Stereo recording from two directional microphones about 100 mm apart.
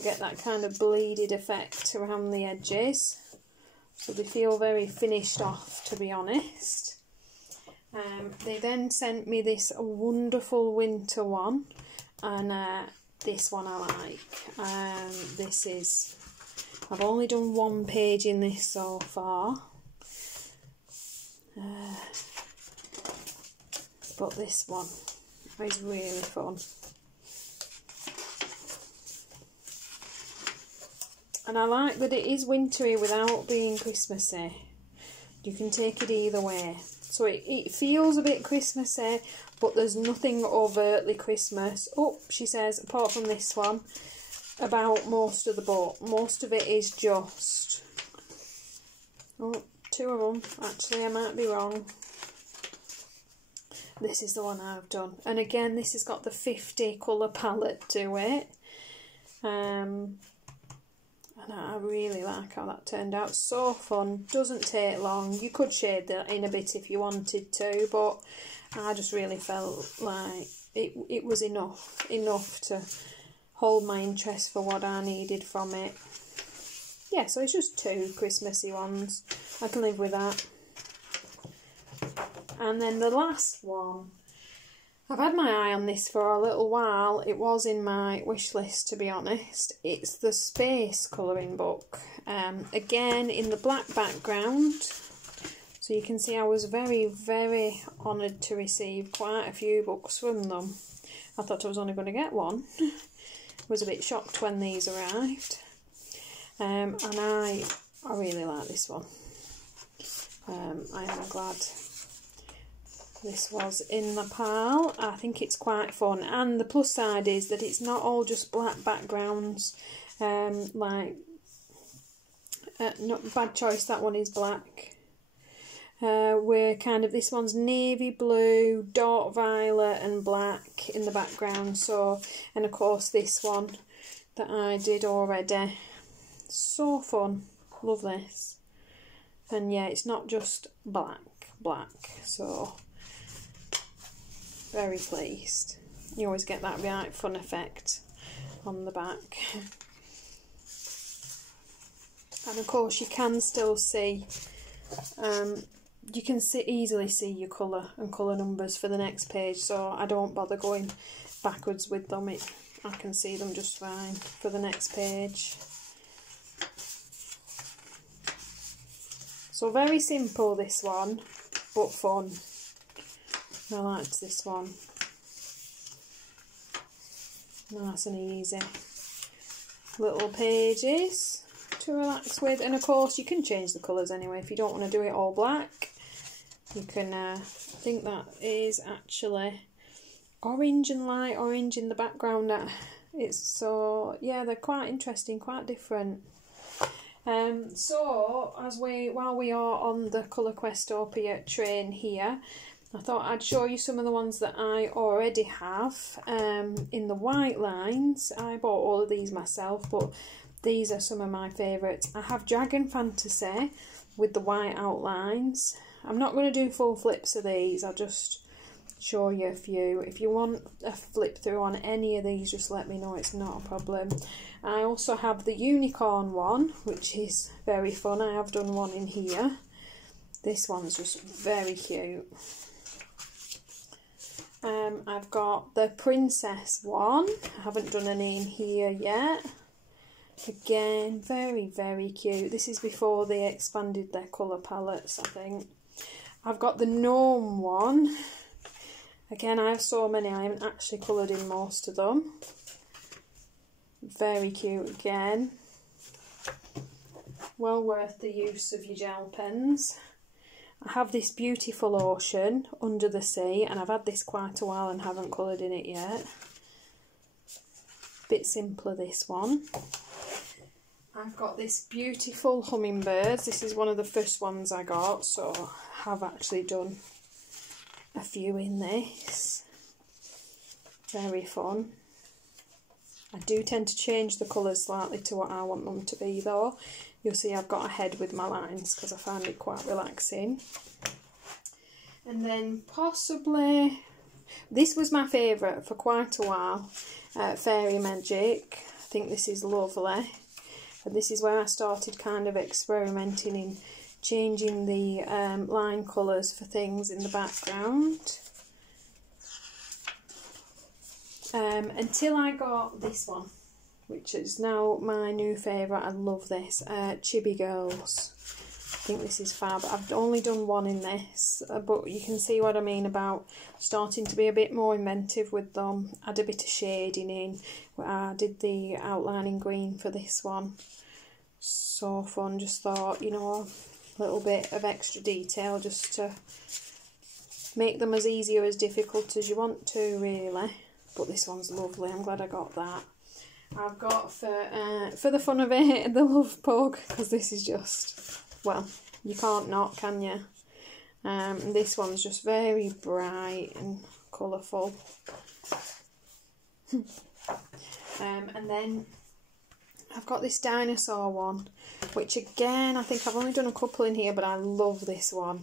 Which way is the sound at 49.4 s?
35° right (ahead or behind).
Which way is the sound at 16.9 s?
65° right (ahead or behind).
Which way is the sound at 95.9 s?
25° right (ahead or behind).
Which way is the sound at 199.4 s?
35° right (ahead or behind).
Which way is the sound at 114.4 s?
25° right (ahead or behind).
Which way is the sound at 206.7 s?
40° right (ahead or behind).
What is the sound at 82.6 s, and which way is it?
Speech, 35° right (ahead or behind).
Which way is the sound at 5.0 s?
30° right (ahead or behind).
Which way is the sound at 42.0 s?
35° right (ahead or behind).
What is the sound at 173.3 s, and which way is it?
Speech, 25° right (ahead or behind).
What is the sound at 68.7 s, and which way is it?
Speech, 20° right (ahead or behind).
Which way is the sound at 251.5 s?
40° right (ahead or behind).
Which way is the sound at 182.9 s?
30° right (ahead or behind).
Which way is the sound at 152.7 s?
35° right (ahead or behind).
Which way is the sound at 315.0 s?
25° right (ahead or behind).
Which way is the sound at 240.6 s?
40° right (ahead or behind).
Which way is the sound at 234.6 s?
60° right (ahead or behind).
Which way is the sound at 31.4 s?
40° right (ahead or behind).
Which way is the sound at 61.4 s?
25° right (ahead or behind).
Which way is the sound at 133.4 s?
65° right (ahead or behind).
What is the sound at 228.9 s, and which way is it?
Speech, 35° right (ahead or behind).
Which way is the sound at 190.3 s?
65° right (ahead or behind).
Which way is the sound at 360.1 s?
35° right (ahead or behind).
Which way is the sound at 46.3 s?
40° right (ahead or behind).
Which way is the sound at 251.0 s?
30° right (ahead or behind).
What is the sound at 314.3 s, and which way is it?
Speech, 35° right (ahead or behind).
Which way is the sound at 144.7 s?
30° right (ahead or behind).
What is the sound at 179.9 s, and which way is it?
A woman's voice, 25° right (ahead or behind).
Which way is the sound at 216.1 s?
40° right (ahead or behind).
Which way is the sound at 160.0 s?
30° right (ahead or behind).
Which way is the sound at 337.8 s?
25° right (ahead or behind).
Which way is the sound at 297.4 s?
30° right (ahead or behind).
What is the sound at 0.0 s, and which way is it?
Speech, 35° right (ahead or behind).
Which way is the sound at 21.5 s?
30° right (ahead or behind).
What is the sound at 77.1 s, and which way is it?
Speech, 35° right (ahead or behind).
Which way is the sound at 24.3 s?
45° right (ahead or behind).